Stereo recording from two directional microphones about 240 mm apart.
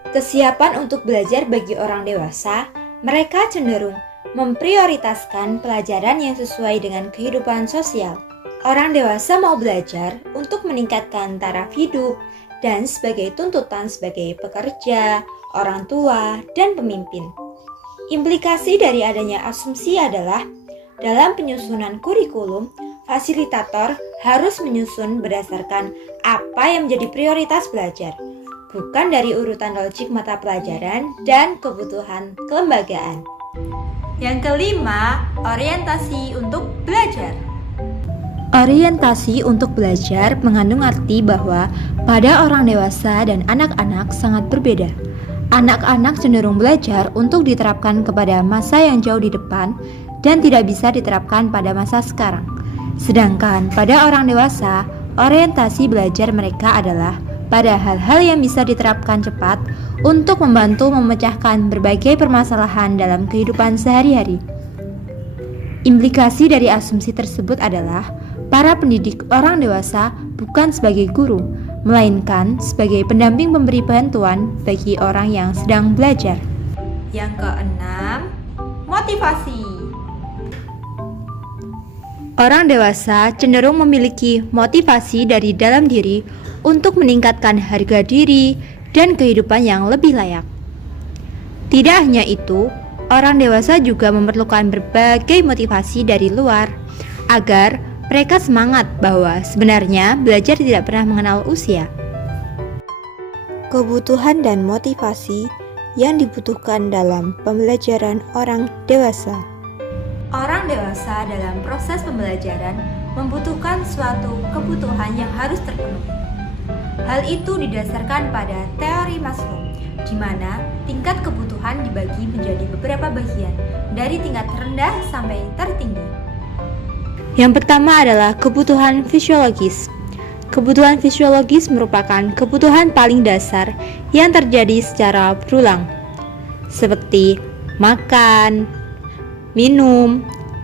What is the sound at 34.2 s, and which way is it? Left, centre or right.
A woman's voice, centre.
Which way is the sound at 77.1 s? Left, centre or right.
Centre.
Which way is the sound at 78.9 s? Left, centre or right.
Centre.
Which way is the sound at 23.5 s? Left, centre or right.
Right.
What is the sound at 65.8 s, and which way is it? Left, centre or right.
A woman's voice, right.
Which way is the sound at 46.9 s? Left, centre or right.
Right.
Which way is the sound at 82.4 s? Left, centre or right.
Right.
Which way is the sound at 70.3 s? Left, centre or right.
Right.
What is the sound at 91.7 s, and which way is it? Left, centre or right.
A woman's voice, right.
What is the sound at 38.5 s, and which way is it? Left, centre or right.
A woman's voice, right.